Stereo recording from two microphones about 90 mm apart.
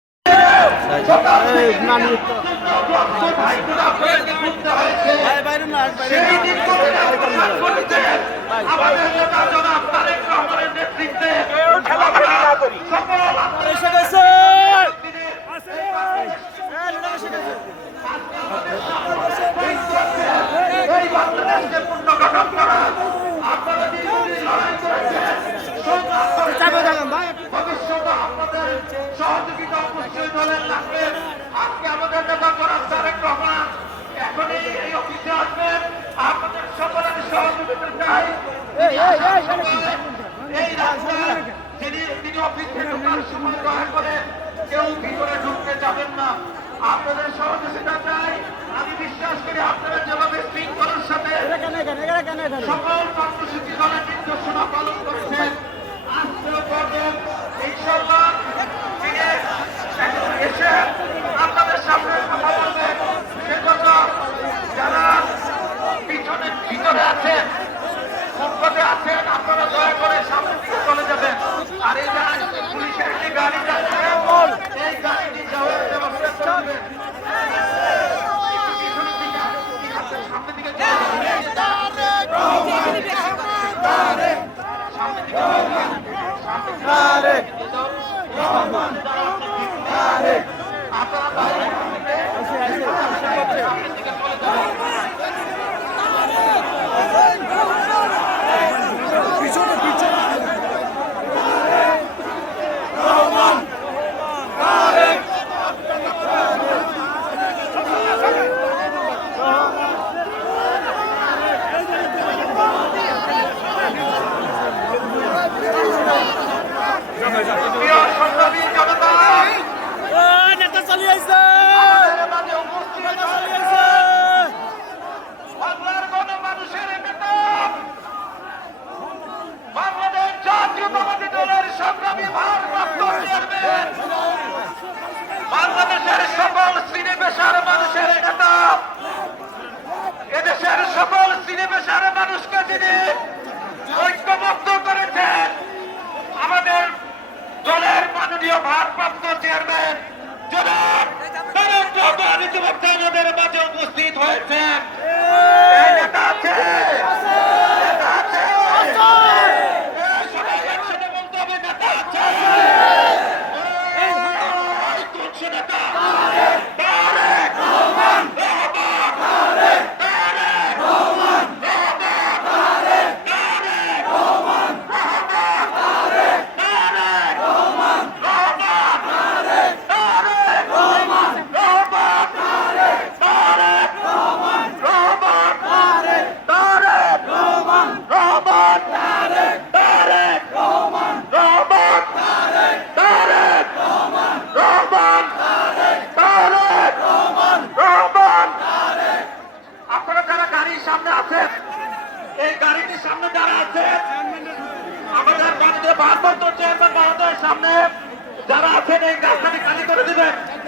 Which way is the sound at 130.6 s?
10° left (ahead or behind).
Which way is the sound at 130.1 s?
Centre (ahead or behind).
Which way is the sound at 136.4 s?
15° right (ahead or behind).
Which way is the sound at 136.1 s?
Centre (ahead or behind).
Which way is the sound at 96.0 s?
80° left.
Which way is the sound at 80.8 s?
Centre (ahead or behind).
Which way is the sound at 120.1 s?
90° left.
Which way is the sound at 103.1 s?
25° left (ahead or behind).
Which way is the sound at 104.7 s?
5° left (ahead or behind).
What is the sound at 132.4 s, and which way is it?
Crowd, 15° right (ahead or behind).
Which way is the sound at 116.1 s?
65° right (ahead or behind).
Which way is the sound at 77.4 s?
5° right (ahead or behind).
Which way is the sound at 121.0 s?
65° left (ahead or behind).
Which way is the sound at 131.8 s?
5° right (ahead or behind).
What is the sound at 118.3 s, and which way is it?
Chatter, 40° left (ahead or behind).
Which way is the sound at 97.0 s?
35° left (ahead or behind).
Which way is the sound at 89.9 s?
Centre (ahead or behind).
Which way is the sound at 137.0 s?
20° left (ahead or behind).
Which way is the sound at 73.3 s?
5° right (ahead or behind).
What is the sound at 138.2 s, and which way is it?
Crowd, 35° left (ahead or behind).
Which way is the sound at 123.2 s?
20° left (ahead or behind).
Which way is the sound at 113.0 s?
55° right (ahead or behind).